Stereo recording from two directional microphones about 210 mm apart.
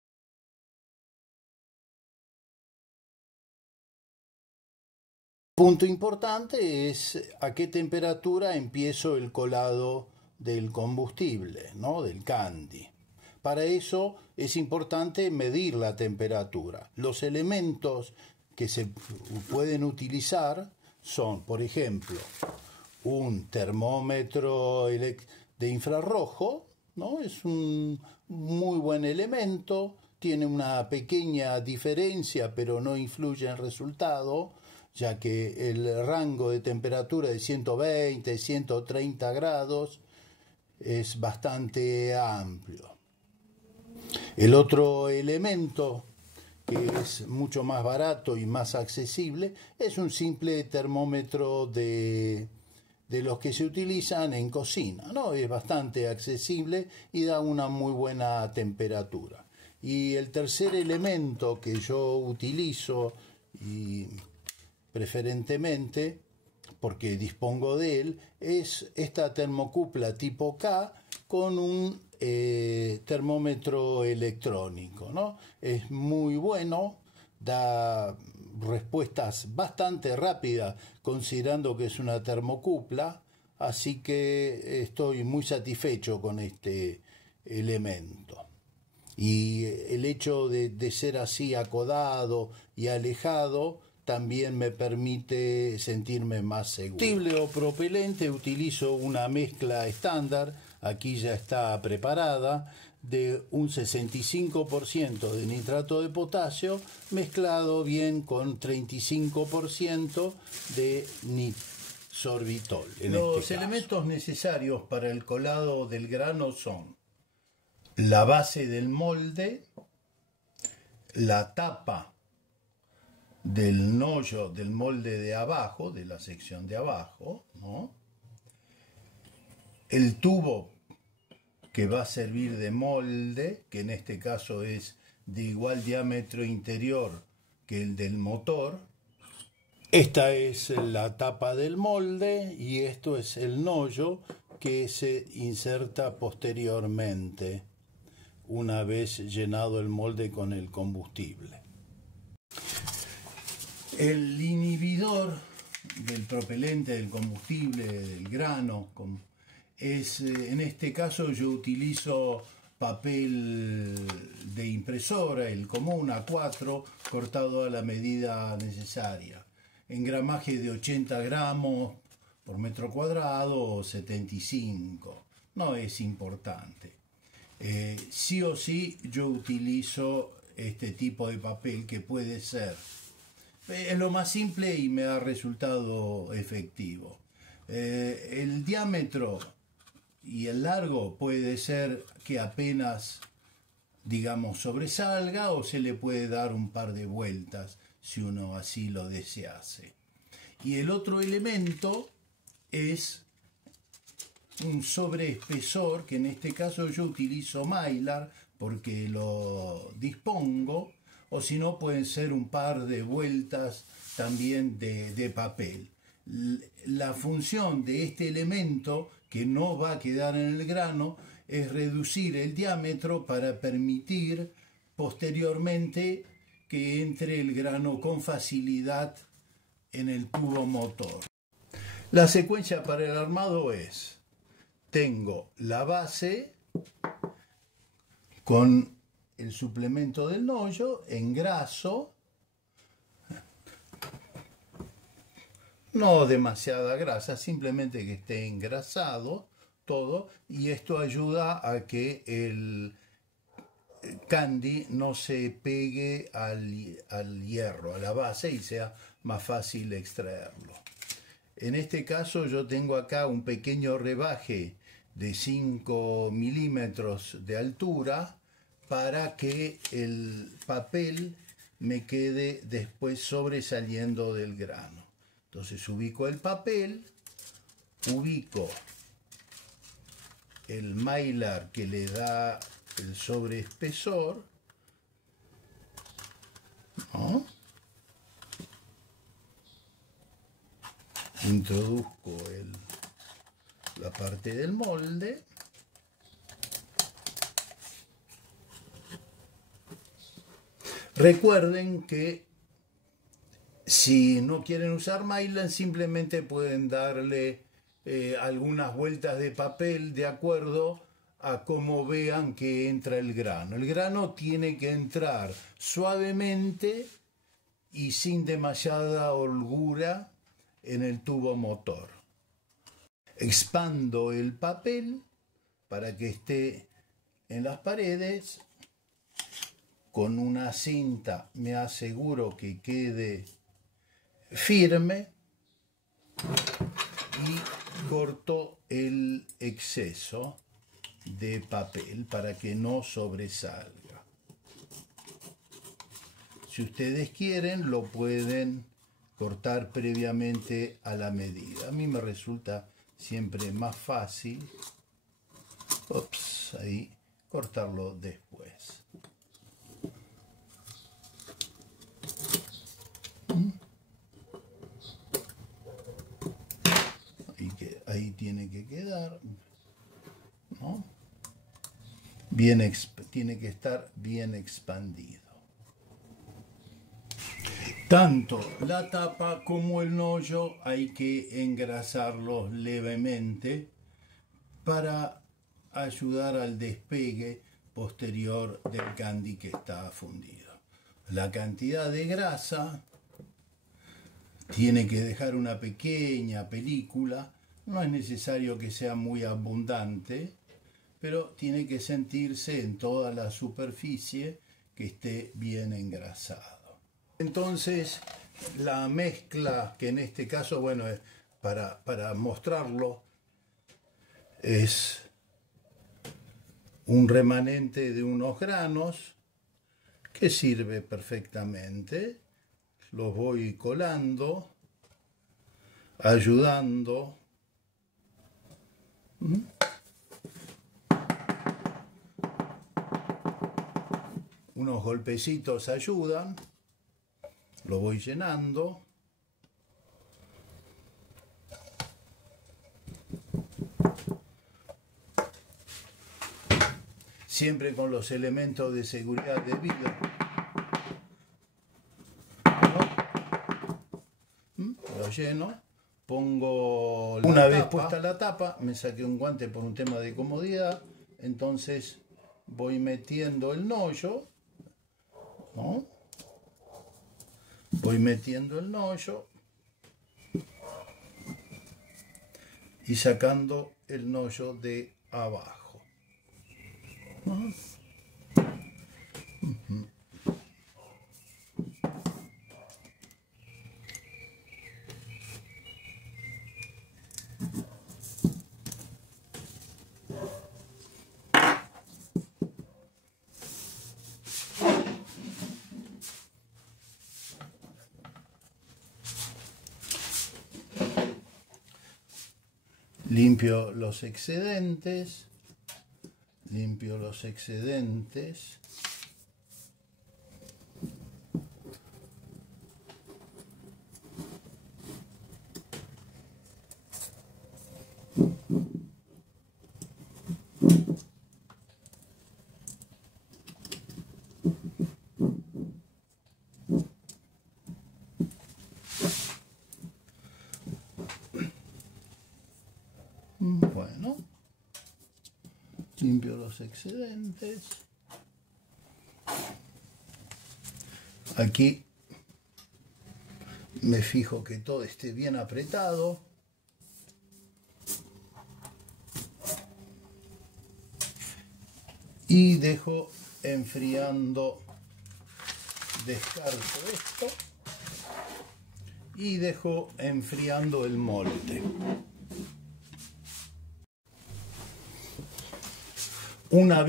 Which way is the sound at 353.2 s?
40° left (ahead or behind).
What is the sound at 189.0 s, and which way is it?
Speech, 45° left (ahead or behind).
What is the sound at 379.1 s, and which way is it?
A man's voice, 55° left (ahead or behind).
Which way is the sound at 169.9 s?
50° left (ahead or behind).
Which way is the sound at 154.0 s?
50° left (ahead or behind).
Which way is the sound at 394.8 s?
50° left (ahead or behind).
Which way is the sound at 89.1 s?
25° left (ahead or behind).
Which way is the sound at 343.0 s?
40° left (ahead or behind).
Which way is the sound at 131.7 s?
40° left (ahead or behind).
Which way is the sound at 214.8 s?
50° left (ahead or behind).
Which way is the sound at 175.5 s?
50° left (ahead or behind).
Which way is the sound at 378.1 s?
30° left (ahead or behind).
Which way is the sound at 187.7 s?
50° left (ahead or behind).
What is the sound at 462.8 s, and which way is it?
Speech, 45° left (ahead or behind).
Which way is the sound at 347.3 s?
40° left (ahead or behind).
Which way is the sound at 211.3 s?
50° left (ahead or behind).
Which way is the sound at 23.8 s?
25° left (ahead or behind).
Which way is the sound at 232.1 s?
45° left (ahead or behind).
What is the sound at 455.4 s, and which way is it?
Speech, 50° left (ahead or behind).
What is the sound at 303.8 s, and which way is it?
Speech, 50° left (ahead or behind).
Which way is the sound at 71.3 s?
25° left (ahead or behind).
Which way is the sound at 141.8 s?
30° left (ahead or behind).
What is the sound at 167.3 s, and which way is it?
Speech, 50° left (ahead or behind).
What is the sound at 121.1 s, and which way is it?
Speech, 45° left (ahead or behind).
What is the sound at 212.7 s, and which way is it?
Speech, 50° left (ahead or behind).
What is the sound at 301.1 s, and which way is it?
Speech, 55° left (ahead or behind).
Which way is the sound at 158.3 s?
50° left (ahead or behind).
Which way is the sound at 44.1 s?
25° left (ahead or behind).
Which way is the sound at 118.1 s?
45° left (ahead or behind).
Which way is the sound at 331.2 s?
40° left (ahead or behind).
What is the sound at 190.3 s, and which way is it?
Speech, 45° left (ahead or behind).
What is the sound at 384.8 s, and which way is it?
A man's voice, 50° left (ahead or behind).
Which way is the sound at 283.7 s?
50° left (ahead or behind).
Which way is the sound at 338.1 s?
45° left (ahead or behind).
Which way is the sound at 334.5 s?
45° left (ahead or behind).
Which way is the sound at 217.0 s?
50° left (ahead or behind).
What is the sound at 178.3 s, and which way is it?
Speech, 50° left (ahead or behind).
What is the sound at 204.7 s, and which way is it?
Speech, 50° left (ahead or behind).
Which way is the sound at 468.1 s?
50° left (ahead or behind).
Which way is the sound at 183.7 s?
50° left (ahead or behind).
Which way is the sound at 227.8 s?
50° left (ahead or behind).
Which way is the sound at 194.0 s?
50° left (ahead or behind).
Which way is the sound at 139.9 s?
30° left (ahead or behind).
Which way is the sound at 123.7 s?
45° left (ahead or behind).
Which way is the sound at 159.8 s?
50° left (ahead or behind).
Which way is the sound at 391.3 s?
50° left (ahead or behind).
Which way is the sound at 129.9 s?
45° left (ahead or behind).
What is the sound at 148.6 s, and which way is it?
Speech, 30° left (ahead or behind).